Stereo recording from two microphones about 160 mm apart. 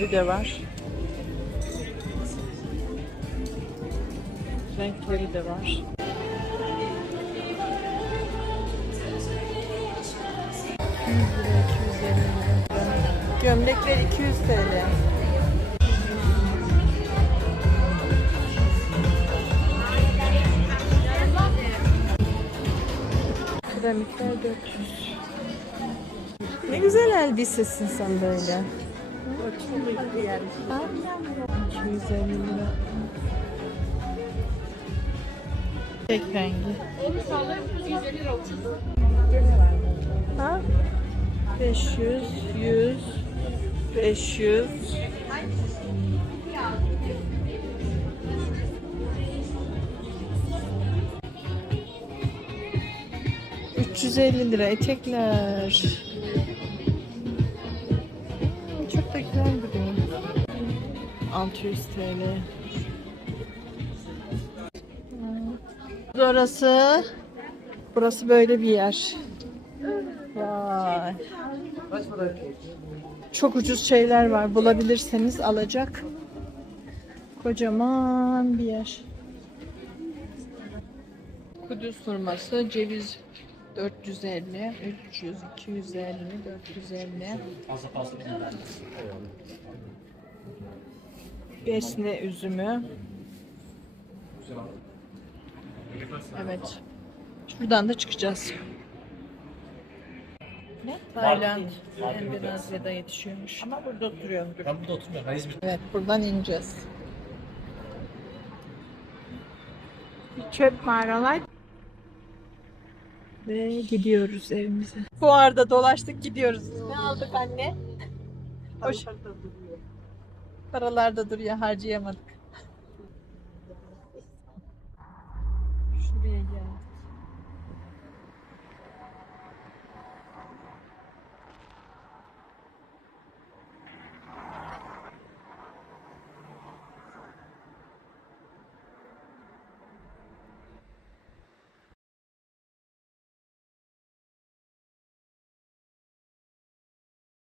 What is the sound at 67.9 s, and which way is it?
Speech, 25° right (ahead or behind).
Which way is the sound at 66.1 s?
15° left (ahead or behind).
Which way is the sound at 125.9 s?
15° left (ahead or behind).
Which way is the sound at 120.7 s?
Centre (ahead or behind).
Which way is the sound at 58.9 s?
10° right (ahead or behind).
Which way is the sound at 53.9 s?
20° right (ahead or behind).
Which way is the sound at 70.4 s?
10° right (ahead or behind).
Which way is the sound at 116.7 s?
25° left (ahead or behind).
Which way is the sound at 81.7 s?
10° left (ahead or behind).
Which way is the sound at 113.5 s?
5° left (ahead or behind).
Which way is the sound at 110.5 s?
5° right (ahead or behind).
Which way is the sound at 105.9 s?
25° right (ahead or behind).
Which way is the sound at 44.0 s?
Centre (ahead or behind).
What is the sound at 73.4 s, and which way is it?
Speech, 25° right (ahead or behind).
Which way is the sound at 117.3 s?
Centre (ahead or behind).